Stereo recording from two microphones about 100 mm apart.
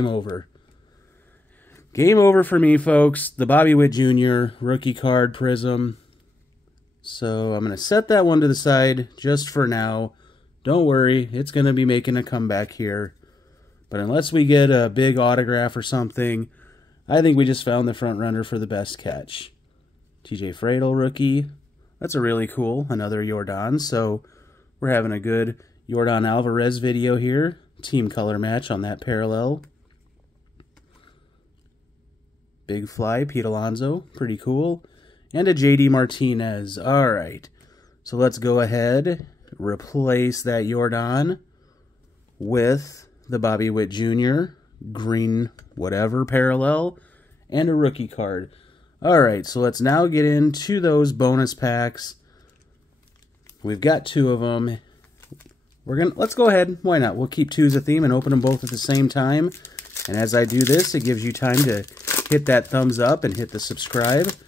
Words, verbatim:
over. Game over for me, folks. The Bobby Witt Junior rookie card Prism. So I'm going to set that one to the side just for now. Don't worry, it's going to be making a comeback here. But unless we get a big autograph or something, I think we just found the front runner for the best catch. T J Fradel rookie. That's a really cool, another Jordan. So we're having a good Jordan Alvarez video here. Team color match on that parallel. Big fly, Pete Alonso. Pretty cool. And a J D Martinez. Alright. So let's go ahead, replace that Jordan with the Bobby Witt Junior green whatever parallel, and a rookie card. Alright, so let's now get into those bonus packs. We've got two of them. We're gonna let's go ahead. Why not? We'll keep two as a theme and open them both at the same time. And as I do this, it gives you time to hit that thumbs up and hit the subscribe.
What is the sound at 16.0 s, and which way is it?
Speech, 25° left (ahead or behind).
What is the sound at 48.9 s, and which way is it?
Speech, 40° left (ahead or behind).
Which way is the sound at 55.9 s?
50° left (ahead or behind).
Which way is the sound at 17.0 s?
50° left (ahead or behind).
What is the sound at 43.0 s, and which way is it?
Speech, 35° left (ahead or behind).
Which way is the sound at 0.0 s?
55° left (ahead or behind).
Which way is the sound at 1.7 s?
30° left (ahead or behind).